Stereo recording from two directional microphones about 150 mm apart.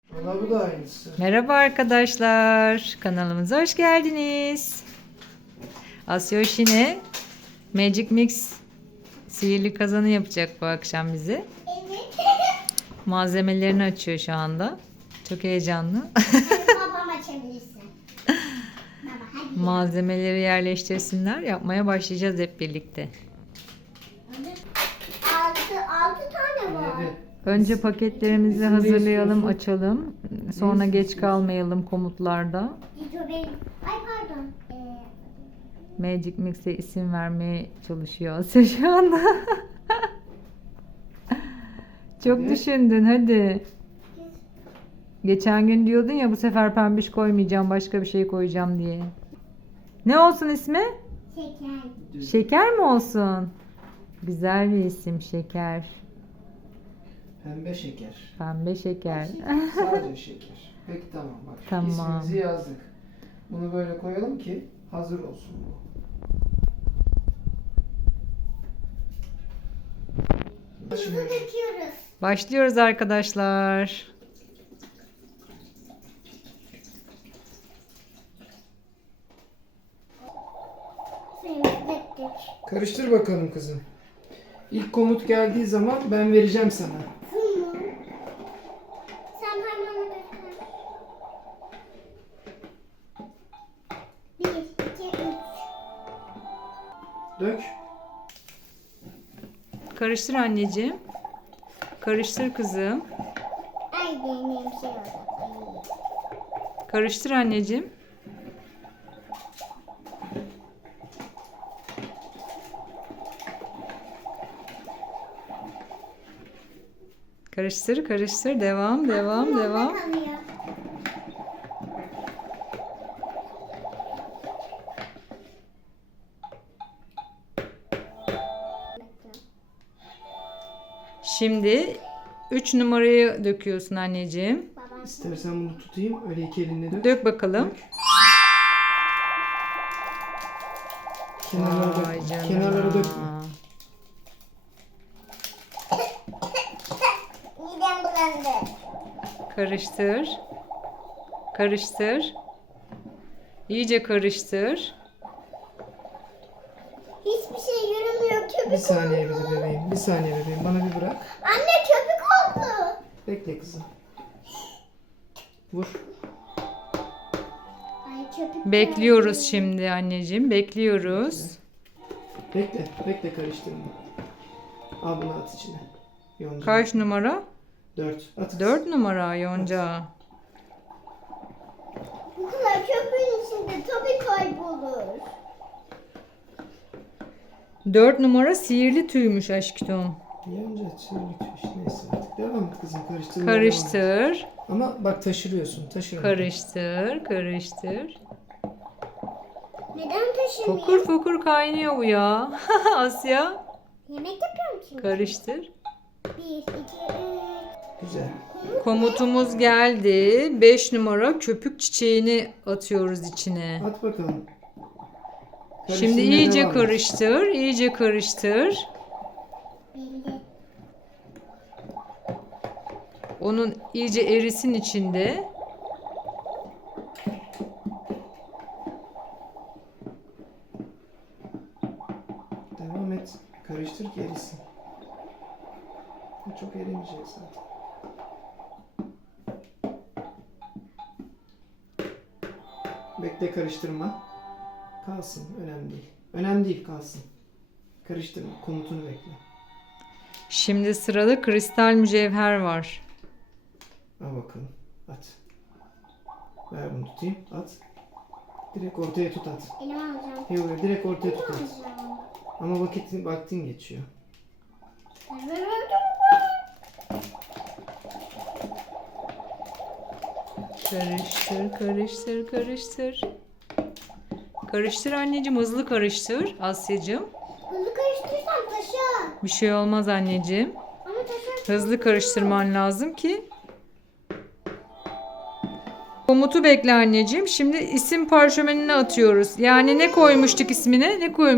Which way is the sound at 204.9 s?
5° right (ahead or behind).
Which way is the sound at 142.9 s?
15° left (ahead or behind).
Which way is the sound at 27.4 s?
15° right (ahead or behind).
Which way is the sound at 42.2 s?
15° right (ahead or behind).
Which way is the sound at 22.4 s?
5° right (ahead or behind).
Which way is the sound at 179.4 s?
5° right (ahead or behind).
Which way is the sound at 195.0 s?
45° left (ahead or behind).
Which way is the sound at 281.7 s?
Centre (ahead or behind).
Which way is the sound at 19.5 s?
Centre (ahead or behind).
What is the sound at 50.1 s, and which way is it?
A woman's voice, 15° right (ahead or behind).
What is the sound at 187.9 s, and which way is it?
Speech, 15° left (ahead or behind).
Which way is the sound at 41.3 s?
15° right (ahead or behind).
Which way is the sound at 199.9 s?
35° right (ahead or behind).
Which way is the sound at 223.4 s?
Centre (ahead or behind).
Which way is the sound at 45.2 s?
15° right (ahead or behind).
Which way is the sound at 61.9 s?
20° right (ahead or behind).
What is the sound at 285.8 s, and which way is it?
Speech, 5° right (ahead or behind).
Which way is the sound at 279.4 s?
5° right (ahead or behind).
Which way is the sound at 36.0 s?
15° right (ahead or behind).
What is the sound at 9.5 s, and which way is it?
Speech, 5° right (ahead or behind).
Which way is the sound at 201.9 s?
5° right (ahead or behind).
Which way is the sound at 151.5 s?
5° right (ahead or behind).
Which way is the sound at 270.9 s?
10° left (ahead or behind).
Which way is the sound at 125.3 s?
25° right (ahead or behind).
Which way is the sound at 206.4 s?
35° right (ahead or behind).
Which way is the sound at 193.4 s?
5° right (ahead or behind).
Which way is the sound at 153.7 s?
5° right (ahead or behind).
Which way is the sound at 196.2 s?
Centre (ahead or behind).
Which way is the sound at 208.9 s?
5° right (ahead or behind).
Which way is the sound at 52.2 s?
15° right (ahead or behind).